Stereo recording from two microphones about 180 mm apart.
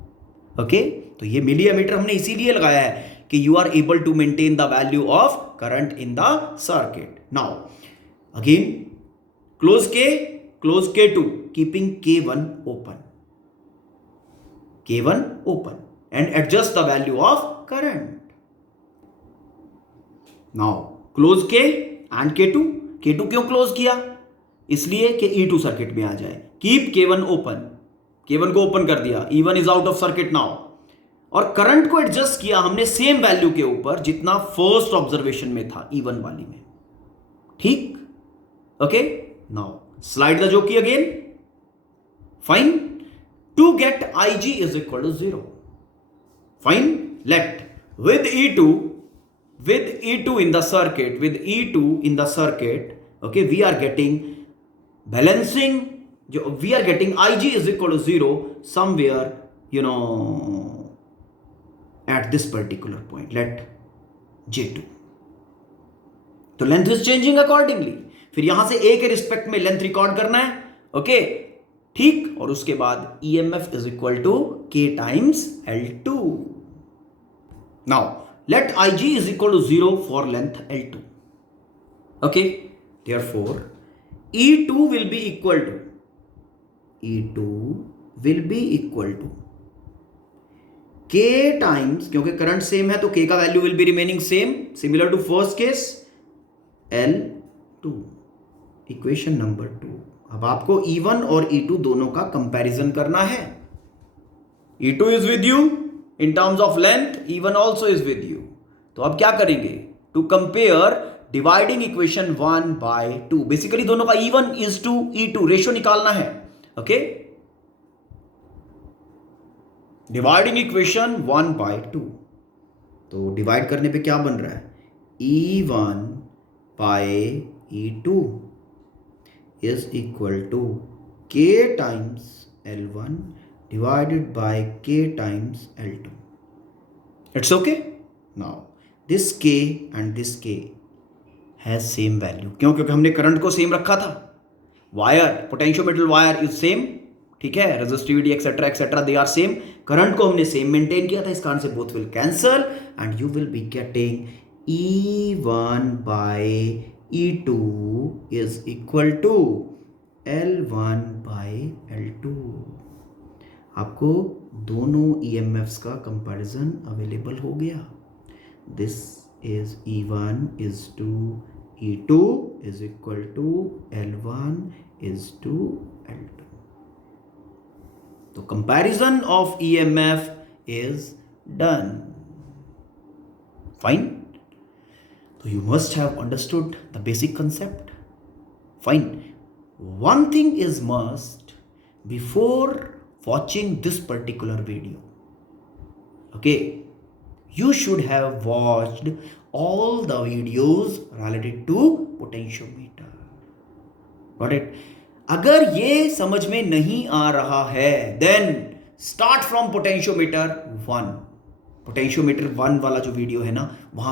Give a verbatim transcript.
Okay, तो ये मिली ammeter हमने इसीलिए लगाया है कि you are able to maintain the value of current in the circuit. Now again close के क्लोज के टू कीपिंग के वन ओपन, के one open and adjust the value of current. Now close K and K two. K two क्यों close किया? इसलिए कि E to circuit में आ जाए. Keep K one open. K one को ओपन कर दिया. E one is out of circuit now. और करंट को एडजस्ट किया हमने सेम वैल्यू के ऊपर जितना फर्स्ट ऑब्जर्वेशन में था E वन वाली में. ठीक, ओके. नाउ स्लाइड द जोकी again. Fine. To get I ji is equal to zero. Fine, let with E two, with E two in the circuit, with E two in the circuit, okay, we are getting balancing, we are getting I G is equal to zero somewhere, you know, at this particular point, let J two. तो length is changing accordingly. फिर यहां से A के respect में length record करना है, okay, ठीक, और उसके बाद E M F is equal to K times L two. Now let I G is equal to zero for length L two. Okay, therefore E two will be equal to E two will be equal to K times, क्योंकि current same है तो K का value will be remaining same, similar to first case, L two. Equation number two. अब आपको E one और E to दोनों का comparison करना है. E to is with you in terms of length, E one also is with you. तो अब क्या करेंगे? To compare, dividing equation one by two. Basically दोनों का E one is to E two ratio निकालना है. Okay? Dividing equation one by two. तो divide करने पे क्या बन रहा है? E one by E to is equal to K times L one divided by K times L two. It's okay. Now this K and this K has same value. क्यों? क्योंकि हमने करंट को सेम रखा था. Wire, potentiometer wire is same, ठीक है, resistivity etcetera etcetera they are same. Current को हमने सेम मेंटेन किया था, इस कारण से both will cancel and you will be getting E one by E to is equal to L one by L to. आपको दोनों E M Fs का कंपैरिजन अवेलेबल हो गया. This is E one is to E to is equal to L one is to L to. तो comparison of E M F is done. Fine. So you must have understood the basic concept. Fine. One thing is must before watching this particular video. Okay, you should have watched all the videos related to potentiometer. Got it? अगर ये समझ में नहीं आ रहा है, then start from potentiometer one. potentiometer one वाला जो video है ना, वहां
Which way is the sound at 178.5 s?
45° left (ahead or behind).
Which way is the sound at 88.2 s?
55° left (ahead or behind).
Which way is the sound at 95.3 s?
50° left (ahead or behind).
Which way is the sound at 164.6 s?
55° left (ahead or behind).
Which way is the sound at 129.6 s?
50° left (ahead or behind).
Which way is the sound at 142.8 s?
40° left (ahead or behind).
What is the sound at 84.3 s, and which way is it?
A man's voice, 55° left (ahead or behind).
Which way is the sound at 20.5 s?
40° left (ahead or behind).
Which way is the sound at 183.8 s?
35° left (ahead or behind).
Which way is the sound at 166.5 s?
50° left (ahead or behind).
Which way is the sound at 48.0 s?
40° left (ahead or behind).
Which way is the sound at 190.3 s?
40° left (ahead or behind).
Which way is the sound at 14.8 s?
40° left (ahead or behind).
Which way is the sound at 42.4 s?
35° left (ahead or behind).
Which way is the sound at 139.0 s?
45° left (ahead or behind).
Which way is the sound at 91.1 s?
50° left (ahead or behind).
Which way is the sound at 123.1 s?
50° left (ahead or behind).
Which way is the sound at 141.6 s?
40° left (ahead or behind).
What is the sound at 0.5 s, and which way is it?
A man's voice, 40° left (ahead or behind).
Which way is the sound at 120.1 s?
35° left (ahead or behind).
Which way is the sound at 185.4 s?
40° left (ahead or behind).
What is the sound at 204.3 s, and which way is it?
A man's voice, 40° left (ahead or behind).